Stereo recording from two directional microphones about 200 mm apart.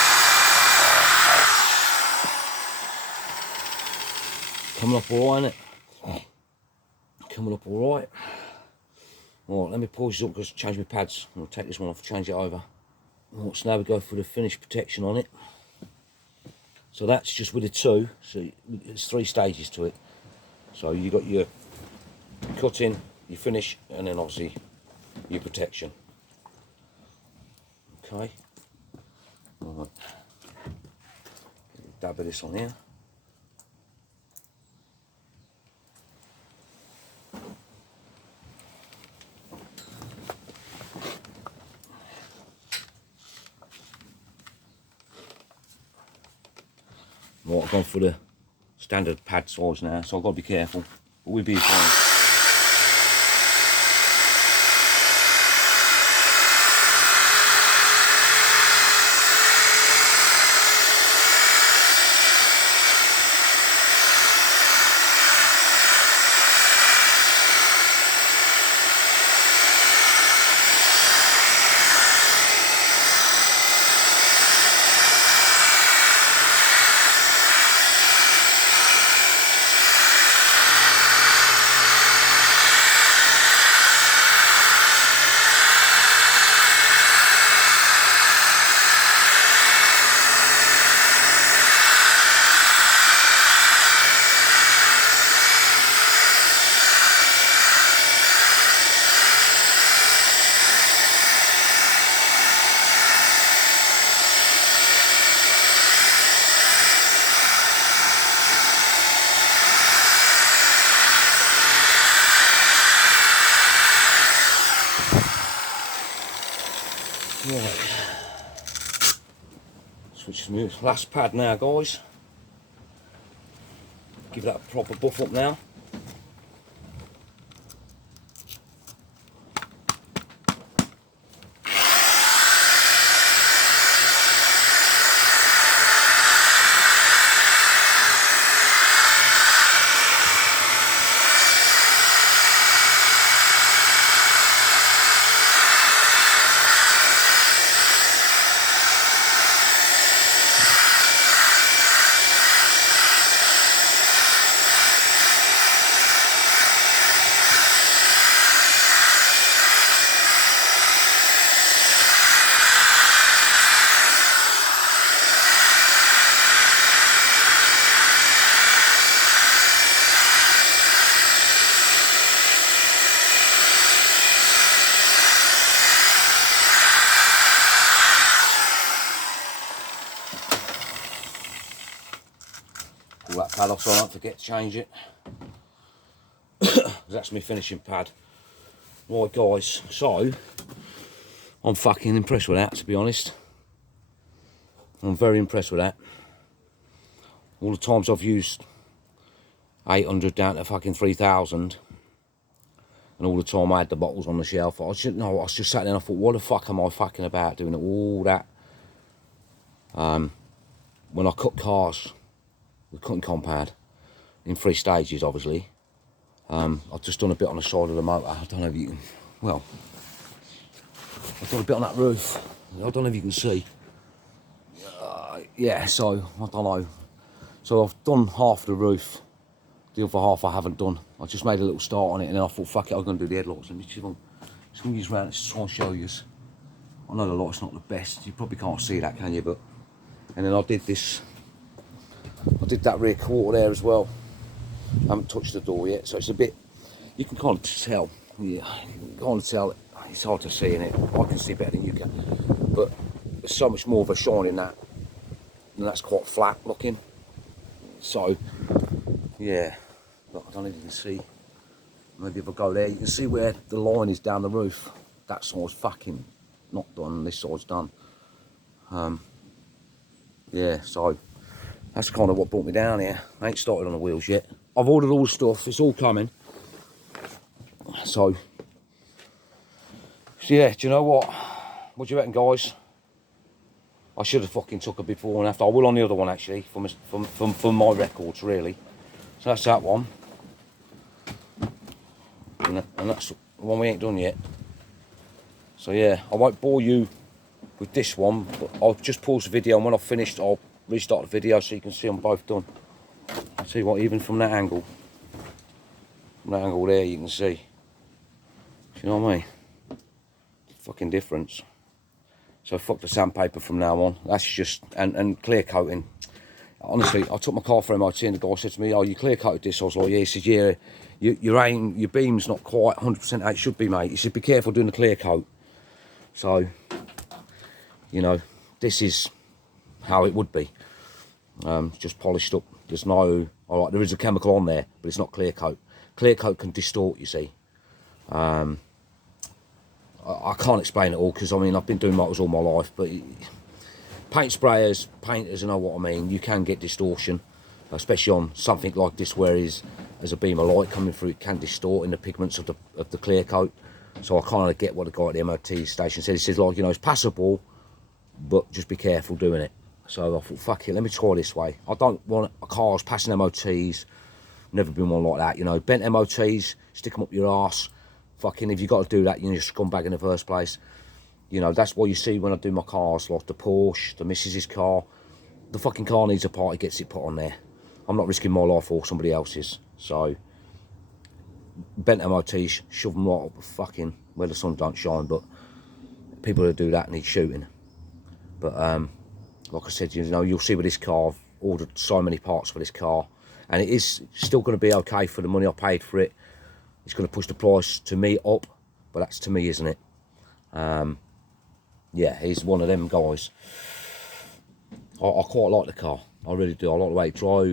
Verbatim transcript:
Coming up alright, isn't it? Coming up alright. Alright, let me pause this up because change my pads. I'll take this one off, change it over. Right, so now we go for the finish protection on it. So that's just with the two, so there's three stages to it. So you got your cutting, your finish, and then obviously your protection. Okay. Right. Dab of this on here. Right, I've gone for the standard pad size now, so I've got to be careful, but we'll be fine. Right, switch to the last pad now, guys. Give that a proper buff up now. Pull that pad off so I don't forget to change it. That's my finishing pad. Right guys, so I'm fucking impressed with that, to be honest. I'm very impressed with that. All the times I've used eight hundred down to fucking three thousand, and all the time I had the bottles on the shelf, I was just, no, I was just sat there and I thought, what the fuck am I fucking about doing all that? Um, when I cut cars with cutting compound in three stages, obviously, Um, I've just done a bit on the side of the motor. I don't know if you can, well, I've done a bit on that roof. I don't know if you can see. Uh, yeah, so, I don't know. So I've done half the roof. The other half I haven't done. I just made a little start on it and then I thought, fuck it, I'm going to do the headlights. Let me just, just going to use around it to try and show you. I know the light's not the best. You probably can't see that, can you? But and then I did this. I did that rear quarter there as well. I haven't touched the door yet, so it's a bit. You can kind of tell. Yeah, you can kind of tell. It's hard to see in it. I can see better than you can. But there's so much more of a shine in that, and that's quite flat looking. So yeah, look, I don't know if you can see. Maybe if I go there, you can see where the line is down the roof. That side's fucking not done. This side's done. Um, yeah, so that's kind of what brought me down here. I ain't started on the wheels yet. I've ordered all the stuff. It's all coming. So, so yeah, do you know what? What do you reckon, guys? I should have fucking took a before and after. I will on the other one actually, for my, for, for, for my records really. So that's that one. And, that, and that's the one we ain't done yet. So yeah, I won't bore you with this one, but I'll just pause the video and when I've finished I'll restart the video so you can see them both done. See what, even from that angle, from that angle there you can see. Do you know what I mean? Fucking difference. So fuck the sandpaper from now on. That's just, and, and clear coating. Honestly, I took my car for M O T and the guy said to me, oh, you clear coated this? I was like, yeah. He said, yeah, your, your aim, your beam's not quite one hundred percent how it should be, mate. He said, be careful doing the clear coat. So, you know, this is how it would be. Um, just polished up. There's no, all right, there is a chemical on there, but it's not clear coat. Clear coat can distort, you see. Um, I, I can't explain it all because, I mean, I've been doing motors all my life, but it, paint sprayers, painters, you know what I mean, you can get distortion, especially on something like this where is, there's a beam of light coming through, it can distort in the pigments of the, of the clear coat. So I kind of get what the guy at the M O T station said. He says, like, you know, it's passable, but just be careful doing it. So I thought, fuck it, let me try this way. I don't want cars passing M O Ts. Never been one like that, you know. Bent M O Ts, stick them up your arse. Fucking, if you've got to do that, you're a scumbag in the first place. You know, that's what you see when I do my cars, like the Porsche, the missus's car. The fucking car needs a part, it gets it put on there. I'm not risking my life or somebody else's. So, bent M O Ts, shove them right up the fucking, where the sun don't shine, but people who do that need shooting. But, um, like I said, you know, you'll see with this car, I've ordered so many parts for this car, and it is still going to be okay for the money I paid for it. It's going to push the price to me up, but that's to me, isn't it? Um, yeah, he's one of them guys. I, I quite like the car. I really do. I like the way it drives.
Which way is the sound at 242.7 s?
20° right (ahead or behind).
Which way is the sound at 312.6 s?
10° left (ahead or behind).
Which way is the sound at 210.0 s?
25° left (ahead or behind).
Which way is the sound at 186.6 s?
25° left (ahead or behind).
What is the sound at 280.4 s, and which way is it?
Speech, 5° left (ahead or behind).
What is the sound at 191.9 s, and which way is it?
Speech, 45° left (ahead or behind).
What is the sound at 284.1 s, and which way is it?
Speech, 5° left (ahead or behind).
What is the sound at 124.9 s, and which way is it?
Speech, 50° left (ahead or behind).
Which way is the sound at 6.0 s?
30° left (ahead or behind).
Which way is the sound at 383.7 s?
15° left (ahead or behind).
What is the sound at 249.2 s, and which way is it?
Speech, 15° right (ahead or behind).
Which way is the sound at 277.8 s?
25° left (ahead or behind).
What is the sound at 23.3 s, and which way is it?
Speech, 30° left (ahead or behind).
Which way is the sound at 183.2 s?
15° left (ahead or behind).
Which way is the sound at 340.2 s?
15° left (ahead or behind).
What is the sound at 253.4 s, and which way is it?
Speech, 30° right (ahead or behind).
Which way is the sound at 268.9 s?
15° right (ahead or behind).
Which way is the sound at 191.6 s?
40° left (ahead or behind).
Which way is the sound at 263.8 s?
15° right (ahead or behind).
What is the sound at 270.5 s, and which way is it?
Speech, 20° right (ahead or behind).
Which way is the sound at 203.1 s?
25° left (ahead or behind).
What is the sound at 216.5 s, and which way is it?
Speech, 25° left (ahead or behind).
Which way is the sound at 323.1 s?
15° right (ahead or behind).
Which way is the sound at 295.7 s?
Centre (ahead or behind).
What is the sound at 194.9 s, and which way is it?
Speech, 20° left (ahead or behind).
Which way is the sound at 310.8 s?
Centre (ahead or behind).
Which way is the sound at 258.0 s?
30° right (ahead or behind).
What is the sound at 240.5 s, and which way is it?
Speech, 40° right (ahead or behind).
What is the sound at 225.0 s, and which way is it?
Speech, 10° right (ahead or behind).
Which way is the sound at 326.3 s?
15° left (ahead or behind).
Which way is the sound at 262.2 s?
15° right (ahead or behind).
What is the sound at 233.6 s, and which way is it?
Speech, 5° left (ahead or behind).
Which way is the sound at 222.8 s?
45° right (ahead or behind).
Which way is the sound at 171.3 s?
20° left (ahead or behind).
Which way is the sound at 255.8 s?
25° right (ahead or behind).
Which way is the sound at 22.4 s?
30° left (ahead or behind).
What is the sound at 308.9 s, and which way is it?
Speech, 5° left (ahead or behind).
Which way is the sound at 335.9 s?
20° left (ahead or behind).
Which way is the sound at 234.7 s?
30° left (ahead or behind).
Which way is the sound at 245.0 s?
20° right (ahead or behind).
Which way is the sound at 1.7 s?
35° left (ahead or behind).